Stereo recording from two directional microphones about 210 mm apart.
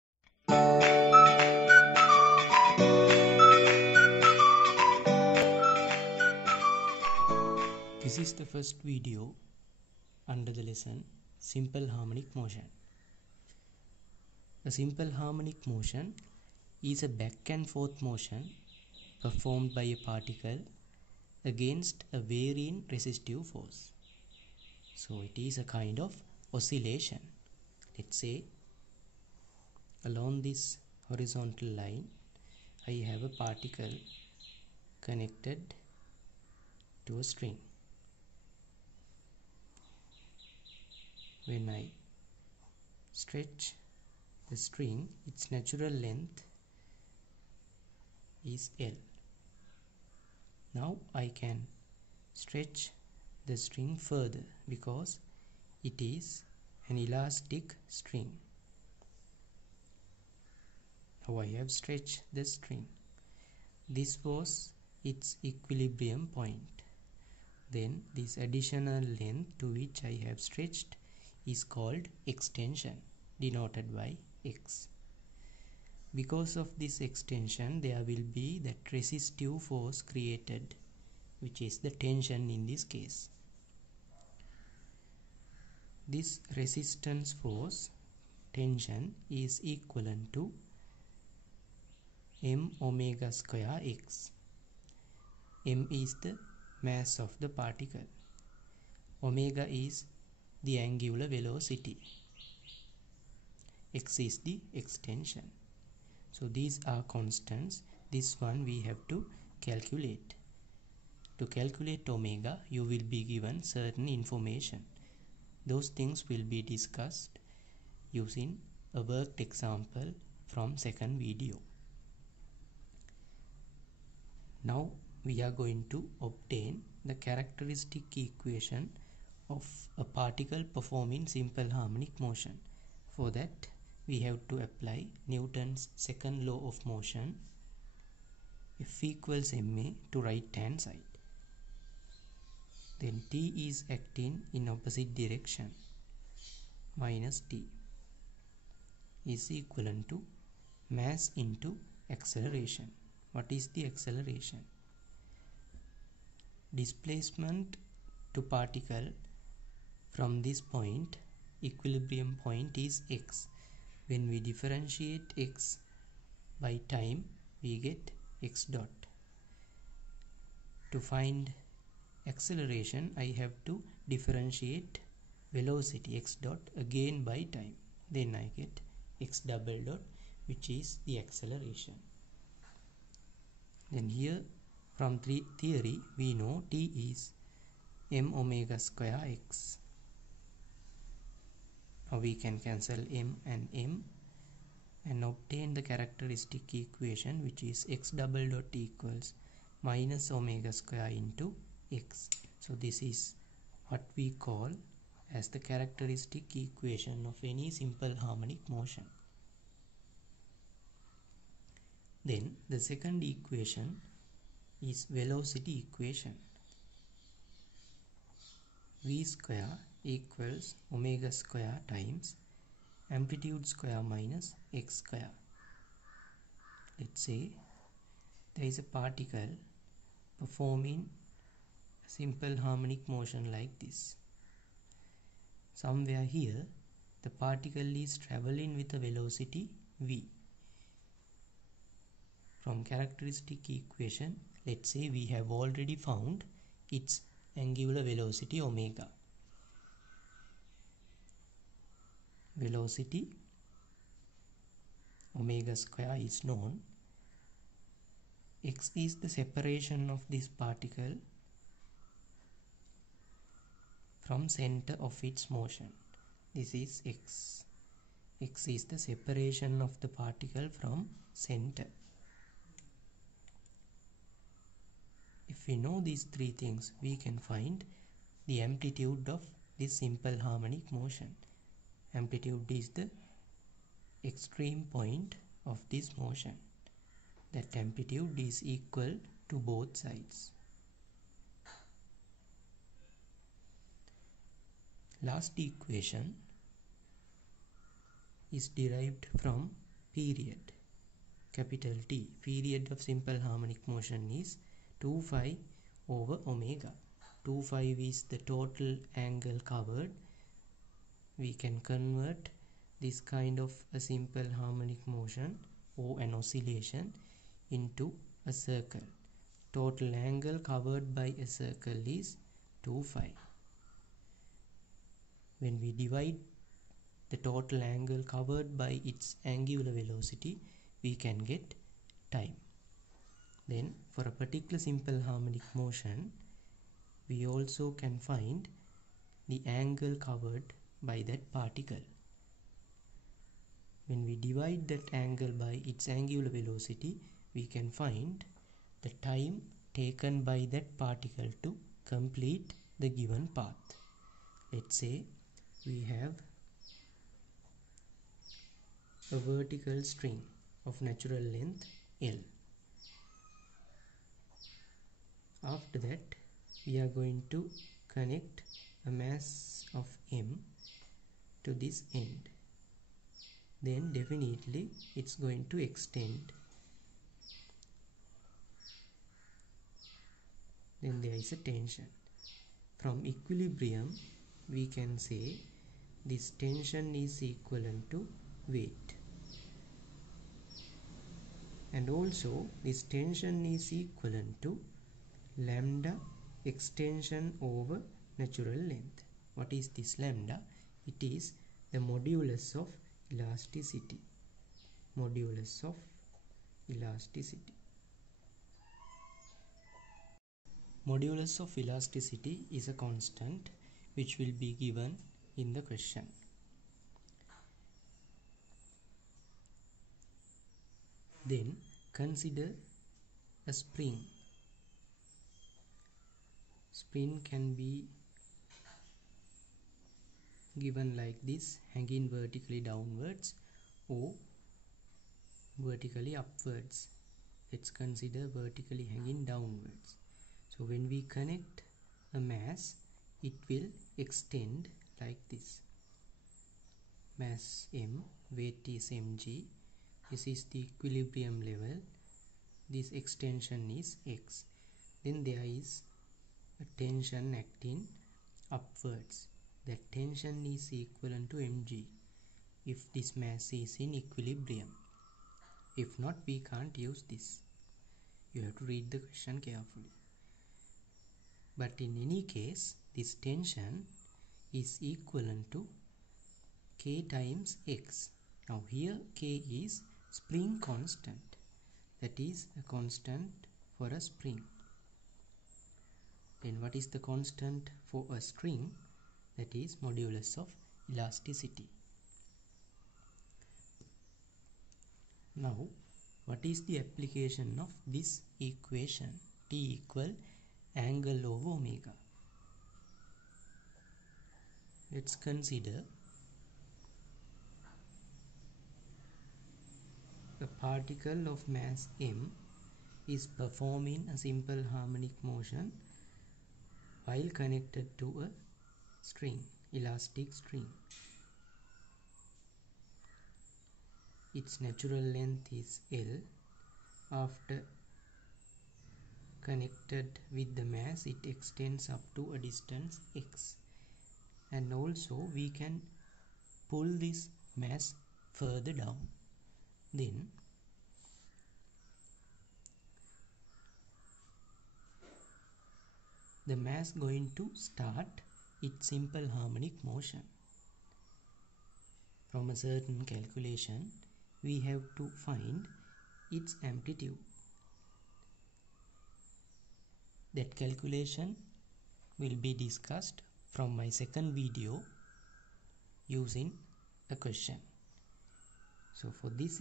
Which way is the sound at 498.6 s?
40° right (ahead or behind).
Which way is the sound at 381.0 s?
50° right (ahead or behind).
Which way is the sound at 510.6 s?
45° right (ahead or behind).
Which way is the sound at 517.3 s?
45° right (ahead or behind).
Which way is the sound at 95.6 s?
40° right (ahead or behind).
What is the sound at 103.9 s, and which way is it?
Speech, 40° right (ahead or behind).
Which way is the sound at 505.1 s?
45° right (ahead or behind).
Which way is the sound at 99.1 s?
40° right (ahead or behind).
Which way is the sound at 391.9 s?
45° right (ahead or behind).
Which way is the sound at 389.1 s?
45° right (ahead or behind).